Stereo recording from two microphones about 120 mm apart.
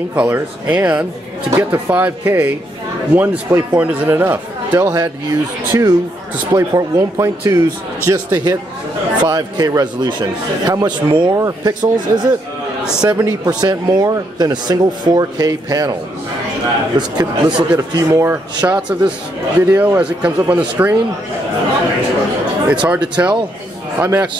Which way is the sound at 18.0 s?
25° right (ahead or behind).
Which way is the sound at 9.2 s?
35° right (ahead or behind).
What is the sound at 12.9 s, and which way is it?
Speech, 30° right (ahead or behind).